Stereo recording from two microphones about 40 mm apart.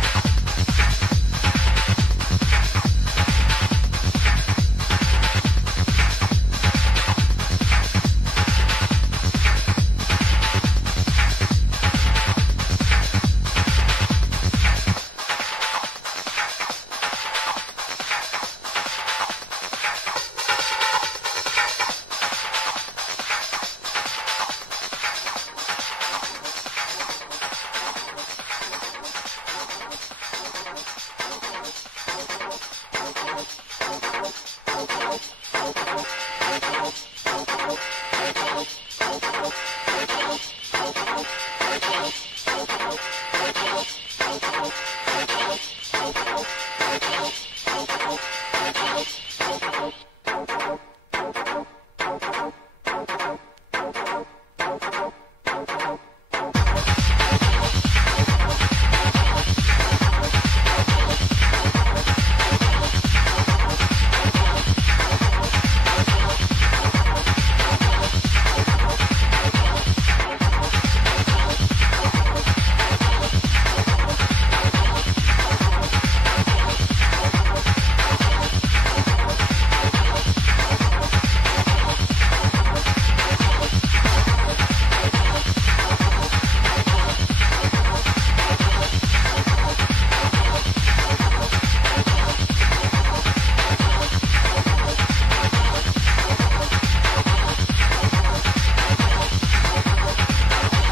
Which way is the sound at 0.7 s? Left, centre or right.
Left.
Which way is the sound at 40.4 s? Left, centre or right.
Left.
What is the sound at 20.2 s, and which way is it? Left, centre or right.
Music, left.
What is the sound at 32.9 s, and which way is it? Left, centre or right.
Music, left.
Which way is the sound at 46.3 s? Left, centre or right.
Left.